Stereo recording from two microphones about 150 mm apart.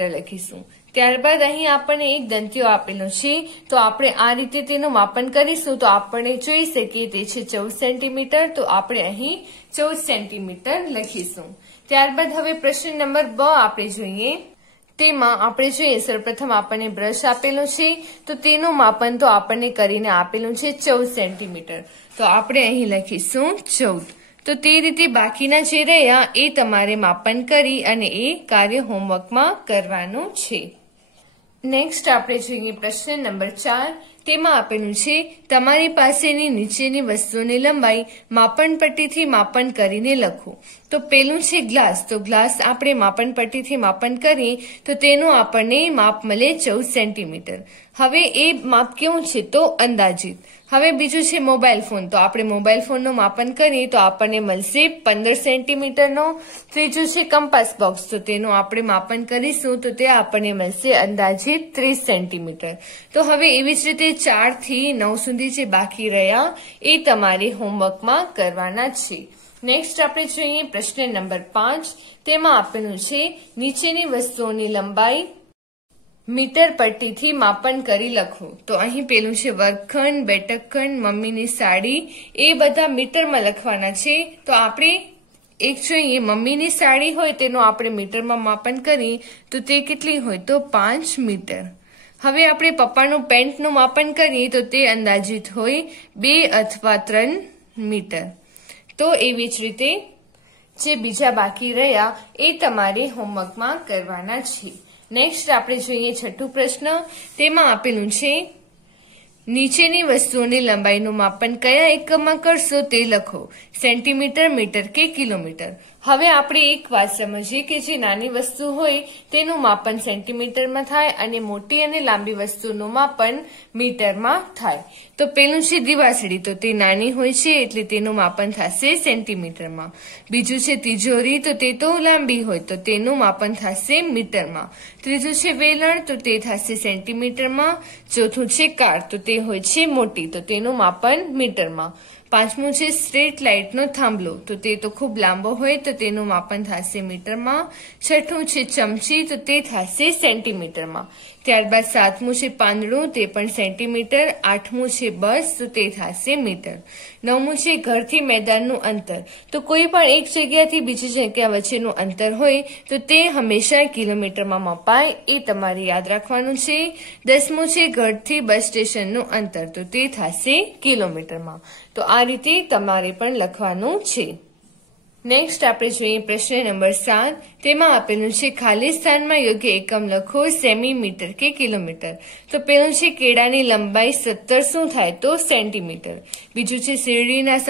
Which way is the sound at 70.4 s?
30° right (ahead or behind).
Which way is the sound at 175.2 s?
25° right (ahead or behind).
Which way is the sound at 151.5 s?
60° right (ahead or behind).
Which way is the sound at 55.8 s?
35° right (ahead or behind).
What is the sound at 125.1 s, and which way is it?
A woman's voice, 60° right (ahead or behind).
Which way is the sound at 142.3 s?
60° right (ahead or behind).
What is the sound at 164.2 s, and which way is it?
A woman's voice, 45° right (ahead or behind).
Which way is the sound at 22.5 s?
75° right (ahead or behind).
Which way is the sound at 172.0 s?
30° right (ahead or behind).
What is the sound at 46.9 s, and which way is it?
A woman's voice, 70° right (ahead or behind).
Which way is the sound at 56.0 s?
15° right (ahead or behind).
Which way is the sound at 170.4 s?
45° right (ahead or behind).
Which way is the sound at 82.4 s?
40° right (ahead or behind).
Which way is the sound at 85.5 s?
75° right (ahead or behind).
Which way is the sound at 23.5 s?
90° right.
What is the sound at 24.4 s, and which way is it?
A woman's voice, 90° right.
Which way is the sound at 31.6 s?
25° right (ahead or behind).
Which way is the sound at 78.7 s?
60° right (ahead or behind).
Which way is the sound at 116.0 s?
30° right (ahead or behind).